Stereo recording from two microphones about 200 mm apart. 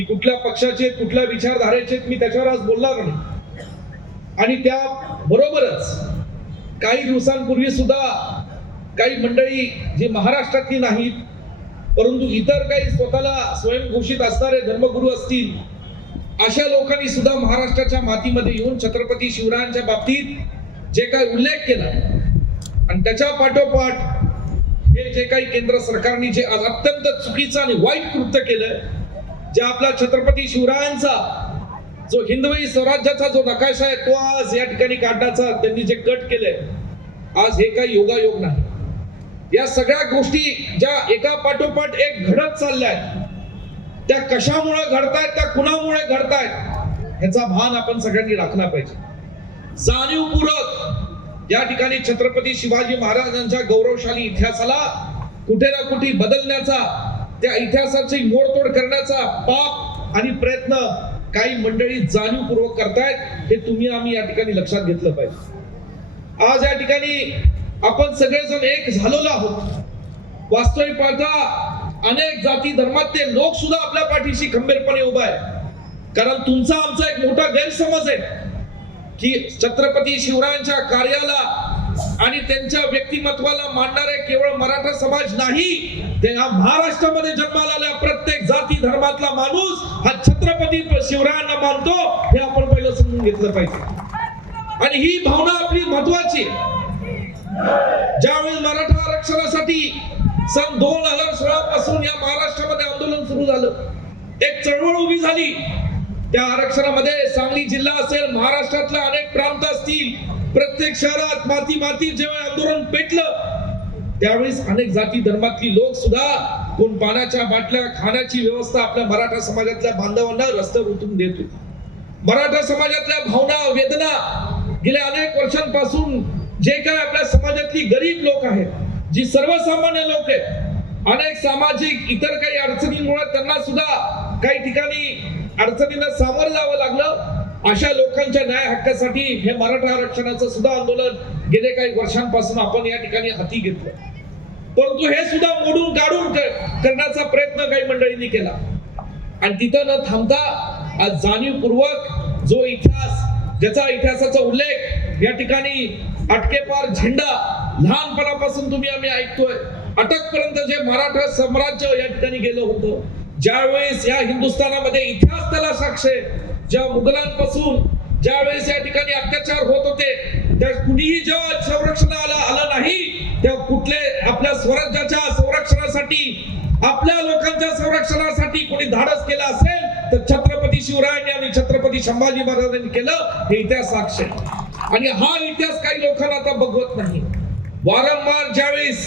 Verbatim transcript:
कुठल्या पक्षाचे कुठल्या विचारधारेचे मी त्याच्यावर आज बोलणार नाही. आणि त्या बरोबरच काही दिवसांपूर्वी सुद्धा काही मंडळी जी महाराष्ट्रातली नाहीत परंतु इतर काही स्वतःला स्वयंघोषित असणारे धर्मगुरू असतील अशा लोकांनी सुद्धा महाराष्ट्राच्या मातीमध्ये येऊन छत्रपती शिवरायांच्या बाबतीत जे काही उल्लेख केला आणि त्याच्या पाठोपाठ हे जे काही केंद्र सरकारने जे आज अत्यंत चुकीचं आणि वाईट कृत्य केलं, जे आपल्या छत्रपती शिवरायांचा जो हिंदवी स्वराज्याचा जो नकाशा आहे तो आज या ठिकाणी काढण्याचा त्यांनी जे कट केलंय, आज हे काही योगायोग नाही. या सगळ्या गोष्टी ज्या एका पाठोपाठ एक घडत चालल्या आहेत त्या कशामुळे घडतायत, त्या कुणामुळे घडतायत ह्याचा भान आपण सगळ्यांनी राखला पाहिजे. जाणीवपूर्वक या ठिकाणी छत्रपती शिवाजी महाराजांच्या गौरवशाली इतिहासाला कुठे ना कुठे बदलण्याचा, त्या इतिहासाची मोडतोड करण्याचा पाप आणि प्रयत्न काही मंडळी जाणीवपूर्वक करतायत. हे तुम्ही आम्ही या ठिकाणी लक्षात घेतलं पाहिजे. आज या ठिकाणी आपण सगळेजण एक झालेलो आहोत. वास्तविक पाहता अनेक जाती धर्मातले लोक सुद्धा आपल्या पाठीशी खंबीरपणे उभा आहे. कारण तुमचा आमचा एक मोठा गैरसमज आहे की छत्रपती शिवरायांच्या कार्याला आणि त्यांच्या व्यक्तिमत्वाला मानणारे केवळ मराठा समाज नाही, ते महाराष्ट्रामध्ये जन्माला आलेल्या प्रत्येक जाती धर्मातला माणूस हा छत्रपती शिवरायांना मानतो. हे आपण पहिलं समजून घेतलं पाहिजे आणि ही भावना आपली महत्वाची. ज्यावेळी मराठा आरक्षणासाठी सन दोन हजार सोळा पासून या महाराष्ट्रामध्ये आंदोलन सुरू झालं, एक चळवळ उभी झाली. त्या आरक्षणामध्ये सांगली जिल्हा असेल, महाराष्ट्रातल्या अनेक प्रांत असतील, प्रत्येक शहरात माती माती जेव्हा आंदोलन पेटलं त्यावेळेस अनेक जाती धर्मातली लोक सुद्धा कोण पाण्याच्या बाटल्या, खाण्याची व्यवस्था आपल्या मराठा समाजातल्या बांधवांना रस्त्यावर उतरून देत होते. मराठा समाजातल्या भावना, वेदना गेल्या अनेक वर्षांपासून जे काय आपल्या समाजातली गरीब लोक आहेत, जी सर्वसामान्य लोक आहेत, अनेक सामाजिक इतर काही अडचणींमुळे त्यांना सुद्धा काही ठिकाणी अडचणींना सामोरं जावं लागलं. अशा लोकांच्या न्याय हक्कासाठी हे मराठा आरक्षणाचं सुद्धा आंदोलन गेले काही वर्षांपासून आपण या ठिकाणी हाती घेतलं. परंतु हे सुद्धा मोडून काढून करण्याचा प्रयत्न काही मंडळींनी केला आणि तिथं न थांबता आज जाणीवपूर्वक जो इतिहास, ज्याचा इतिहासाचा उल्लेख या ठिकाणी अटकेपार झेंडा लहानपणापासून तुम्ही आम्ही ऐकतोय, अटकपर्यंत जे मराठा साम्राज्य या ठिकाणी गेलं होतं, ज्यावेळेस या हिंदुस्थानामध्ये इतिहास त्याला साक्ष आहे, ज्या मुघलांपासून ज्यावेळेस या ठिकाणी अत्याचार होत होते त्या कुणीही जेव्हा संरक्षणाला आलं नाही तेव्हा कुठले आपल्या स्वराज्याच्या संरक्षणासाठी, आपल्या लोकांच्या संरक्षणासाठी कोणी धाडस केलं असेल तर छत्रपती शिवरायांनी आणि छत्रपती संभाजी महाराजांनी केलं. हे इतिहास साक्ष आहे आणि हा इतिहास काही लोकांना आता बघवत नाही. वारंवार ज्यावेळेस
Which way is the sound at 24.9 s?
40° right (ahead or behind).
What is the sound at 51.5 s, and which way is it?
A man's voice, 40° right (ahead or behind).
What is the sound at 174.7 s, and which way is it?
A man's voice, 45° right (ahead or behind).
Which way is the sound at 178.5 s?
45° right (ahead or behind).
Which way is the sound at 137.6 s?
45° right (ahead or behind).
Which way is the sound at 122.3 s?
40° right (ahead or behind).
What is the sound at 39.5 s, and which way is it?
A man's voice, 40° right (ahead or behind).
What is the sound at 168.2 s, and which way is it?
A man's voice, 45° right (ahead or behind).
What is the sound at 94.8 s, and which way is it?
A man's voice, 40° right (ahead or behind).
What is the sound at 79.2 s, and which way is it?
A man's voice, 40° right (ahead or behind).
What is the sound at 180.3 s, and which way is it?
A man's voice, 45° right (ahead or behind).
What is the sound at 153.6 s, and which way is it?
A man's voice, 45° right (ahead or behind).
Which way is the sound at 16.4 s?
45° right (ahead or behind).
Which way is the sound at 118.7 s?
40° right (ahead or behind).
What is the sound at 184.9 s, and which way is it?
A man's voice, 45° right (ahead or behind).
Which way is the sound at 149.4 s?
45° right (ahead or behind).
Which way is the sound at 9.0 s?
45° right (ahead or behind).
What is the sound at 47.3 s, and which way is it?
A man's voice, 45° right (ahead or behind).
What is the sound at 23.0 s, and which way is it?
A man's voice, 45° right (ahead or behind).